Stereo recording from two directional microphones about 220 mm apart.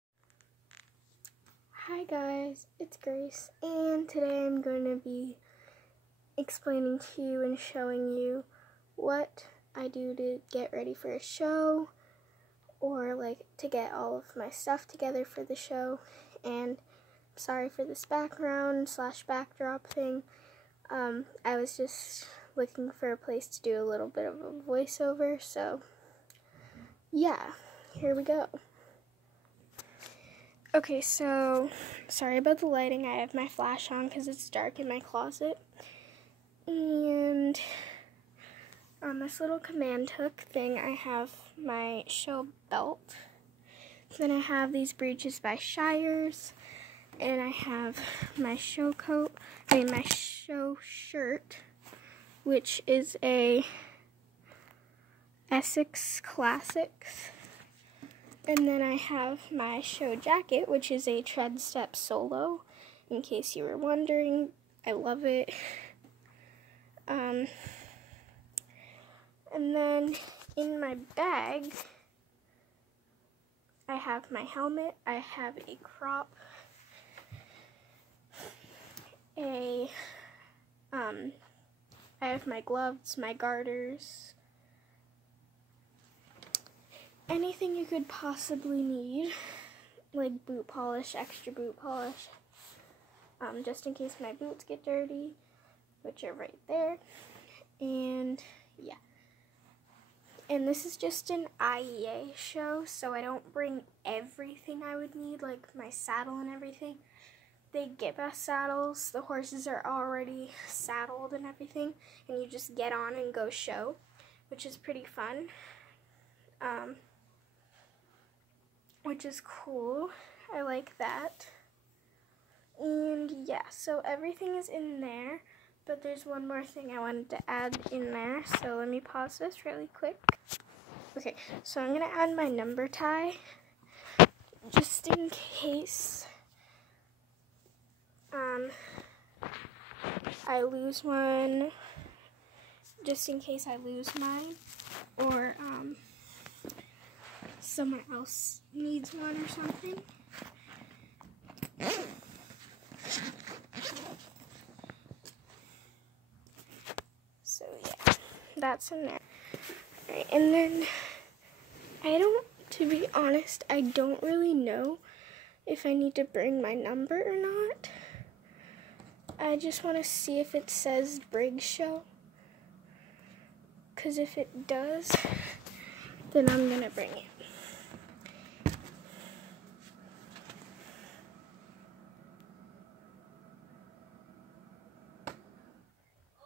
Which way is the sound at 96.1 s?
5° left (ahead or behind).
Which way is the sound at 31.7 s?
35° right (ahead or behind).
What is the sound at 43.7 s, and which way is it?
Speech, 35° right (ahead or behind).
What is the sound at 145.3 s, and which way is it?
Speech, 60° right (ahead or behind).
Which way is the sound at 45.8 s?
10° right (ahead or behind).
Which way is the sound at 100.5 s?
Centre (ahead or behind).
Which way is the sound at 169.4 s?
20° right (ahead or behind).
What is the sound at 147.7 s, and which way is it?
Speech, 35° right (ahead or behind).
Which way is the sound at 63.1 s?
30° right (ahead or behind).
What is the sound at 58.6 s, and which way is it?
Speech, 25° right (ahead or behind).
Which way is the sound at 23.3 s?
Centre (ahead or behind).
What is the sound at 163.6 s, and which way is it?
Speech, 20° right (ahead or behind).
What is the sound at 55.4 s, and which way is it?
Speech, centre (ahead or behind).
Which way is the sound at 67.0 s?
35° right (ahead or behind).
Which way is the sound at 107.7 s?
Centre (ahead or behind).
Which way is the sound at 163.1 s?
25° right (ahead or behind).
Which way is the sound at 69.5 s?
20° right (ahead or behind).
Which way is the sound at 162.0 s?
10° right (ahead or behind).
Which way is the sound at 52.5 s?
10° right (ahead or behind).